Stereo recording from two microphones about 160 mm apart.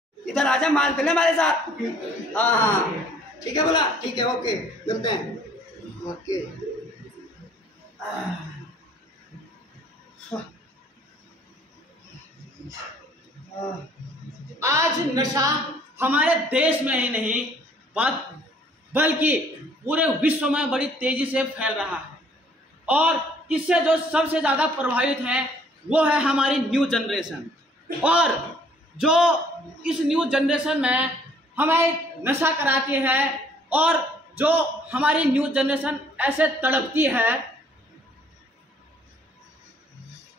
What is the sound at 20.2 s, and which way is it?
A man's voice, 5° right (ahead or behind).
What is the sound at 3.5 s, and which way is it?
A woman's voice, 25° left (ahead or behind).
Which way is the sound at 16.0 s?
10° right (ahead or behind).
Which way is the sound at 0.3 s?
5° left (ahead or behind).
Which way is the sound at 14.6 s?
15° right (ahead or behind).